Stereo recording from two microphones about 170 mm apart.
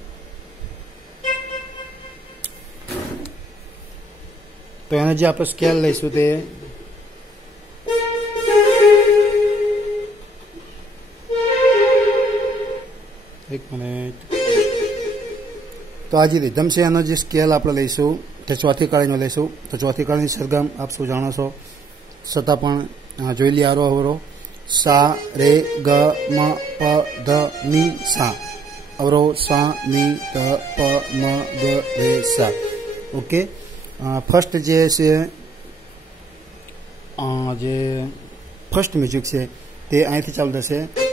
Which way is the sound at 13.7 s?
10° right (ahead or behind).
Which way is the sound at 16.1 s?
25° right (ahead or behind).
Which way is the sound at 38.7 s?
15° right (ahead or behind).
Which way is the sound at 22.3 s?
25° right (ahead or behind).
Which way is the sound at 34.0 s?
20° right (ahead or behind).